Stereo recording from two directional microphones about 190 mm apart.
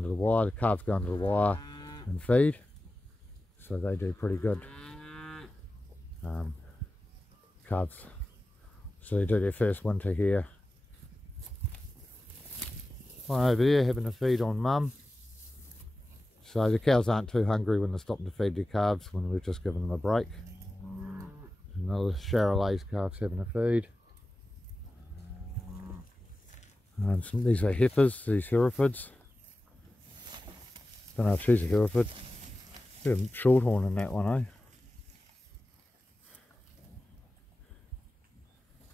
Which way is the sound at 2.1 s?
5° left (ahead or behind).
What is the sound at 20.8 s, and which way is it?
Moo, 10° left (ahead or behind).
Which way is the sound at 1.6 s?
20° left (ahead or behind).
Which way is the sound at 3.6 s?
10° left (ahead or behind).